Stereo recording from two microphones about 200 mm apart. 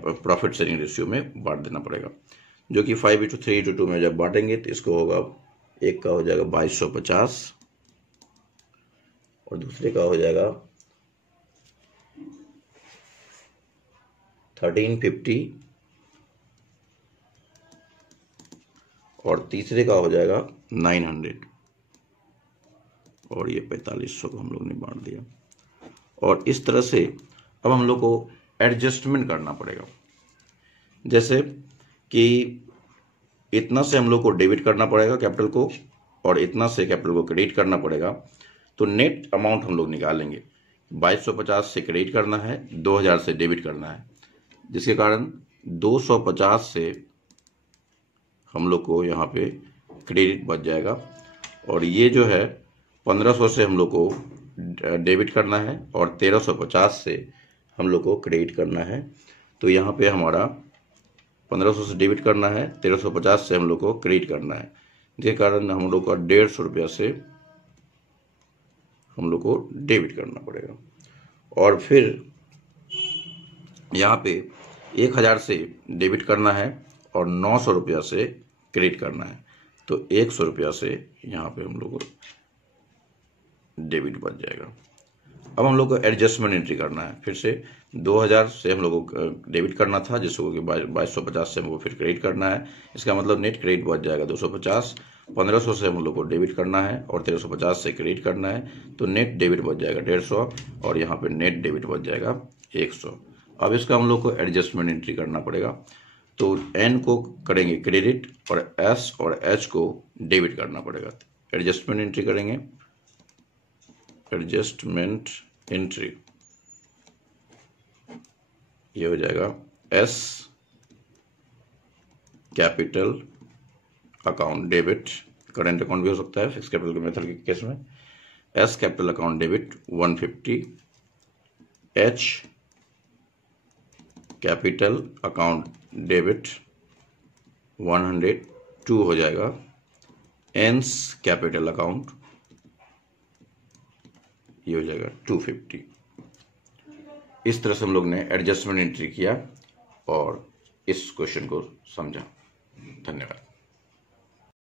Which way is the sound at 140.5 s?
30° right (ahead or behind).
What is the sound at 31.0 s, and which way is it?
Speech, 30° right (ahead or behind).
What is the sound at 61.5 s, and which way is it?
Speech, 30° right (ahead or behind).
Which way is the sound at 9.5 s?
60° right (ahead or behind).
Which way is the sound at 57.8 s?
50° right (ahead or behind).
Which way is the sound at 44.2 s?
25° right (ahead or behind).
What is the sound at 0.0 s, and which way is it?
Speech, 30° right (ahead or behind).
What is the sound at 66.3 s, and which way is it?
Speech, 35° right (ahead or behind).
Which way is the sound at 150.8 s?
20° right (ahead or behind).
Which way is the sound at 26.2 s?
35° right (ahead or behind).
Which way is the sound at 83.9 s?
30° right (ahead or behind).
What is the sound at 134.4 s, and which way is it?
Speech, 35° right (ahead or behind).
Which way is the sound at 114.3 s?
35° right (ahead or behind).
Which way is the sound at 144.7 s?
35° right (ahead or behind).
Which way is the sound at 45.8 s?
30° right (ahead or behind).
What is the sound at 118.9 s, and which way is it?
Speech, 30° right (ahead or behind).